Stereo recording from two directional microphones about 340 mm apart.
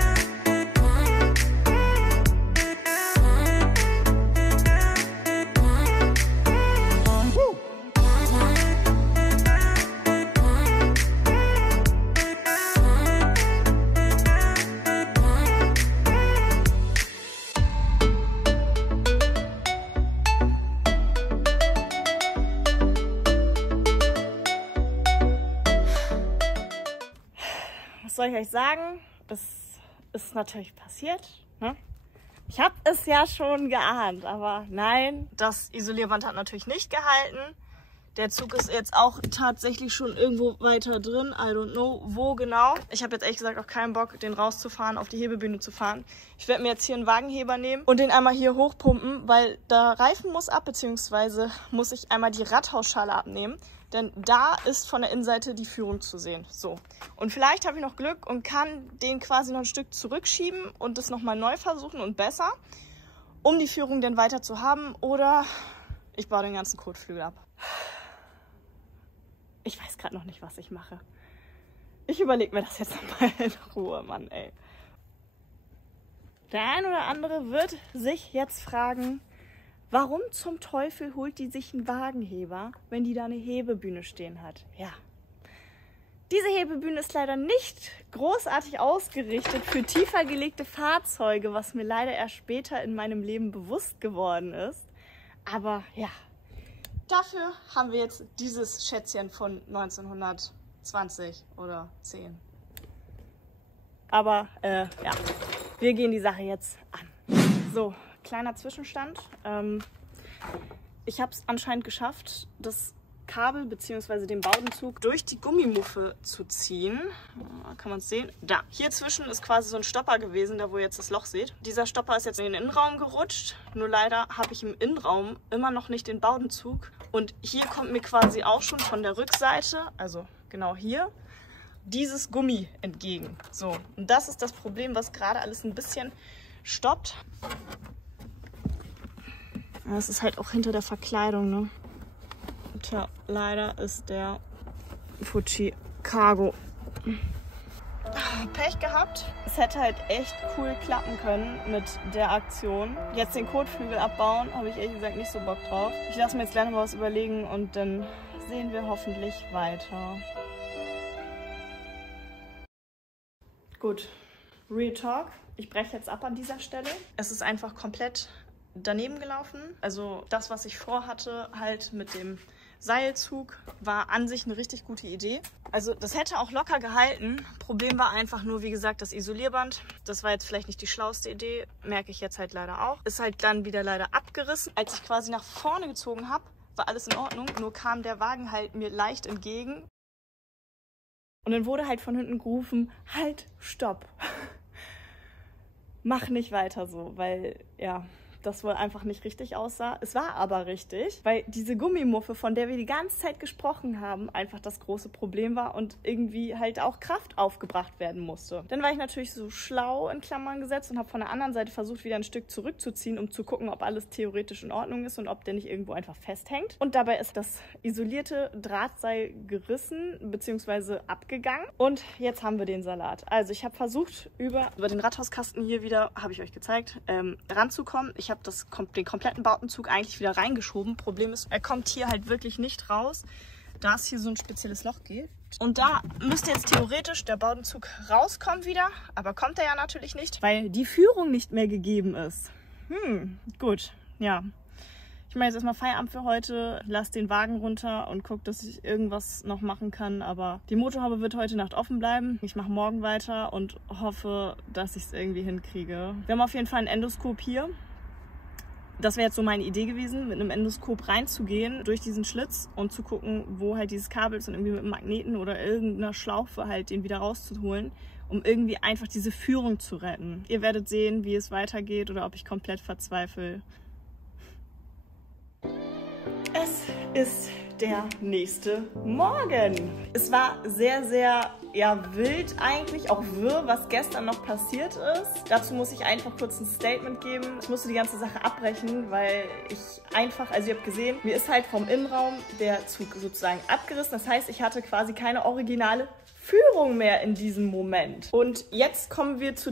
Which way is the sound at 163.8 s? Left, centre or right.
Centre.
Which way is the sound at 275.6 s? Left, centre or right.
Centre.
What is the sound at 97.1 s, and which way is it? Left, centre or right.
A woman's voice, centre.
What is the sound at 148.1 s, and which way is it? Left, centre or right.
Music, centre.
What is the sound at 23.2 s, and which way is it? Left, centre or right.
Music, centre.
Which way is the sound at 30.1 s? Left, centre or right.
Centre.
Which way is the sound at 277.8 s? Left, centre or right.
Centre.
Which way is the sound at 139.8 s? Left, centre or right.
Centre.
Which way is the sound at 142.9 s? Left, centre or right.
Centre.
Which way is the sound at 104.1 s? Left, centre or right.
Centre.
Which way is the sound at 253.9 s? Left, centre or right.
Centre.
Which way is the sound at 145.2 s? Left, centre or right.
Centre.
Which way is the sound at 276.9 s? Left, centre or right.
Centre.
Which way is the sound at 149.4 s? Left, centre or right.
Centre.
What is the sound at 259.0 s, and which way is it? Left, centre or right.
Speech, centre.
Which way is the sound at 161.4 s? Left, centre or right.
Centre.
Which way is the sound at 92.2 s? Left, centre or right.
Centre.